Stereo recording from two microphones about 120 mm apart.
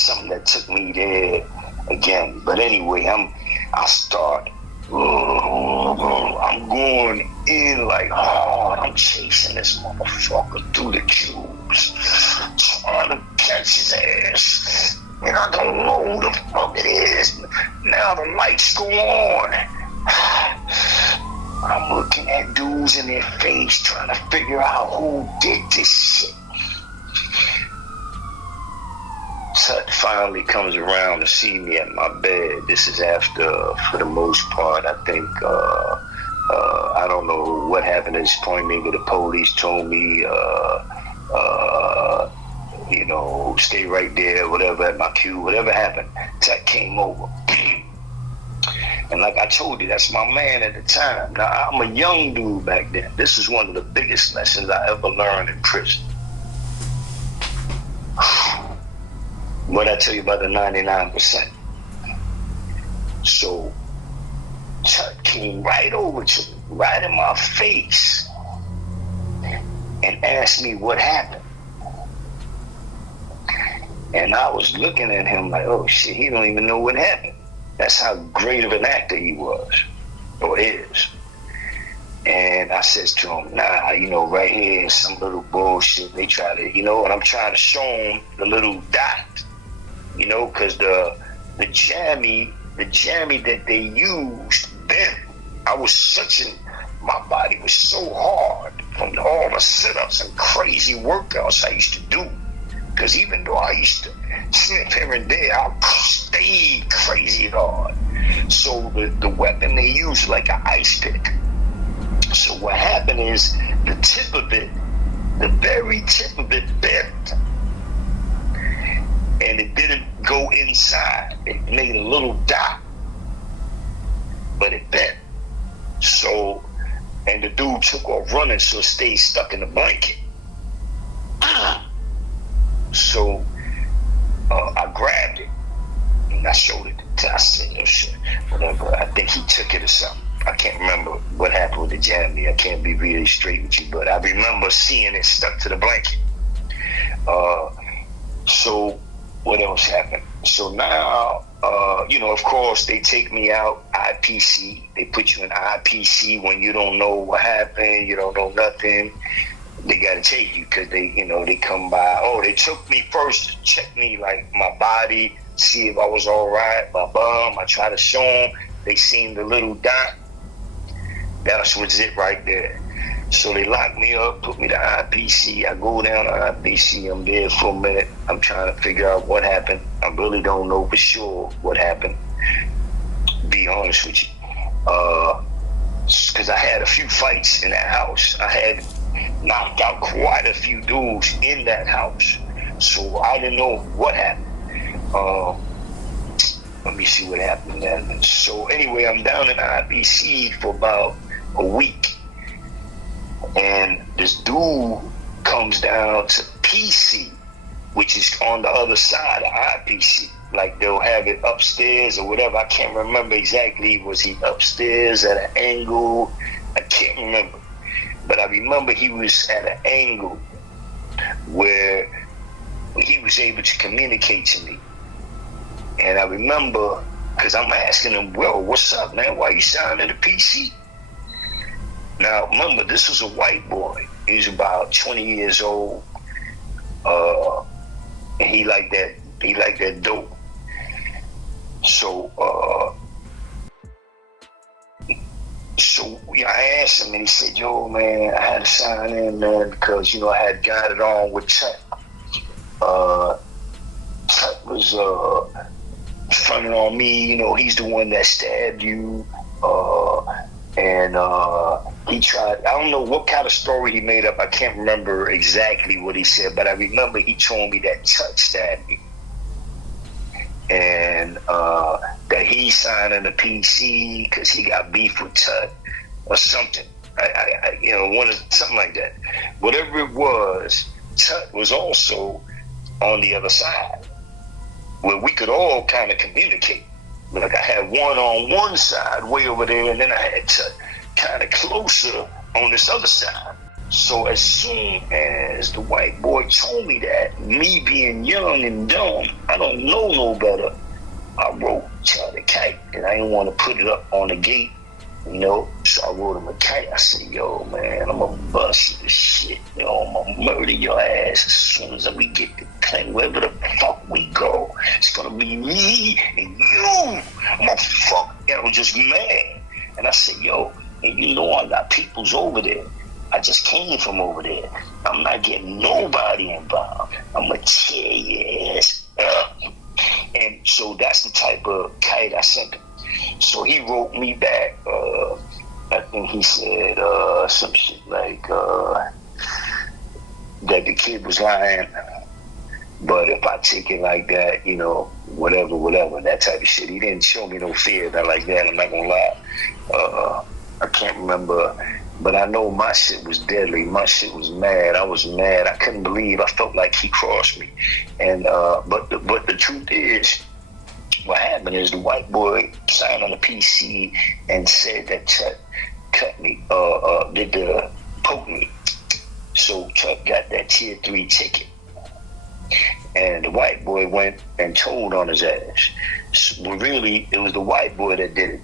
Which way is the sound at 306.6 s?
25° left (ahead or behind).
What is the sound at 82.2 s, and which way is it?
Speech, 25° left (ahead or behind).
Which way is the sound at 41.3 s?
25° left (ahead or behind).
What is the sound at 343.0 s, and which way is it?
Speech, 25° left (ahead or behind).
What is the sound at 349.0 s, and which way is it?
Frog, 25° left (ahead or behind).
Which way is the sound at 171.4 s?
25° left (ahead or behind).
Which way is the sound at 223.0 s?
25° left (ahead or behind).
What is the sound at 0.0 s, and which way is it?
Speech, 30° left (ahead or behind).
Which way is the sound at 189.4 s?
25° left (ahead or behind).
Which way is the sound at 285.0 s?
25° left (ahead or behind).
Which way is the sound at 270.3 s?
25° left (ahead or behind).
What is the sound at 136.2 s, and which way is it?
Speech, 30° left (ahead or behind).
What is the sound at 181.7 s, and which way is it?
Speech, 25° left (ahead or behind).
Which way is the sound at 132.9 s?
30° left (ahead or behind).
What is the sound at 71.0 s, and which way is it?
Throat clearing, 30° left (ahead or behind).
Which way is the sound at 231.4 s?
25° left (ahead or behind).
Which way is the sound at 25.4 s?
30° left (ahead or behind).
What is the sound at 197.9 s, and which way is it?
Speech, 25° left (ahead or behind).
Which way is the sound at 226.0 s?
30° left (ahead or behind).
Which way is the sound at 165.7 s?
30° left (ahead or behind).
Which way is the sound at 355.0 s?
25° left (ahead or behind).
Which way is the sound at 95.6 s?
30° left (ahead or behind).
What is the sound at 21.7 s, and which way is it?
Speech, 25° left (ahead or behind).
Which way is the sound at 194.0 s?
30° left (ahead or behind).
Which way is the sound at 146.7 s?
25° left (ahead or behind).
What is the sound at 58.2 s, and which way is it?
Crow, 30° left (ahead or behind).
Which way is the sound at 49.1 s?
25° left (ahead or behind).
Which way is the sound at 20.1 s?
30° left (ahead or behind).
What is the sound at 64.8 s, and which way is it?
A man's voice, 30° left (ahead or behind).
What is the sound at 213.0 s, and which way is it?
A man's voice, 30° left (ahead or behind).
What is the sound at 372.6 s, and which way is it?
Speech, 30° left (ahead or behind).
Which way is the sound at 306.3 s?
10° left (ahead or behind).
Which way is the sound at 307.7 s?
25° left (ahead or behind).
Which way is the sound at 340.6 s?
25° left (ahead or behind).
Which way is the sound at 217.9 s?
25° left (ahead or behind).